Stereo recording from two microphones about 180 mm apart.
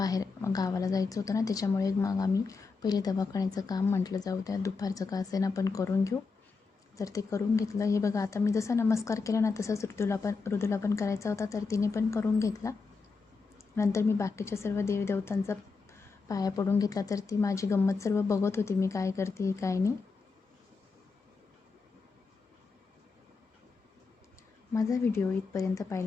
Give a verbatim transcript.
बाहेर गावाला जायचं होतं ना, त्याच्यामुळे मग आम्ही पहिले दवाखान्याचं काम म्हटलं जाऊ द्या, दुपारचं का असेना पण करून घेऊ. तर ते करून घेतलं. हे बघा आता मी जसा नमस्कार केला ना तसंच ऋतूला पण ऋतूला पण करायचा होता, तर तिने पण करून घेतला. नंतर मी बाकीच्या सर्व देवदेवतांचा पाया पडून घेतला. तर ती माझी गंमत सर्व बघत होती मी काय करते काय नाही. माझा व्हिडिओ इथपर्यंत पाहिला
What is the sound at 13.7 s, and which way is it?
A woman's voice, 15° left (ahead or behind).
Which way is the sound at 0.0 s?
20° left (ahead or behind).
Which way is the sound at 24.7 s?
15° left (ahead or behind).